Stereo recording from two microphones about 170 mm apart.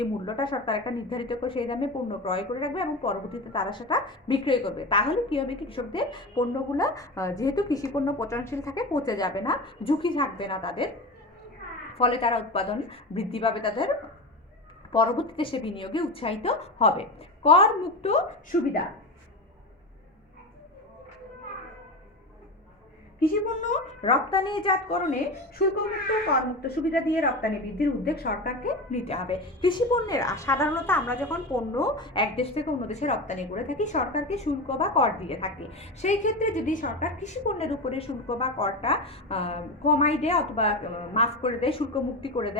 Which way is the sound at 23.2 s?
45° left (ahead or behind).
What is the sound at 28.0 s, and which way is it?
A woman's voice, 65° left (ahead or behind).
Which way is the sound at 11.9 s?
35° left (ahead or behind).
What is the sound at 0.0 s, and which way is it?
A woman's voice, 30° left (ahead or behind).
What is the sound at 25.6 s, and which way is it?
Speech, 70° left (ahead or behind).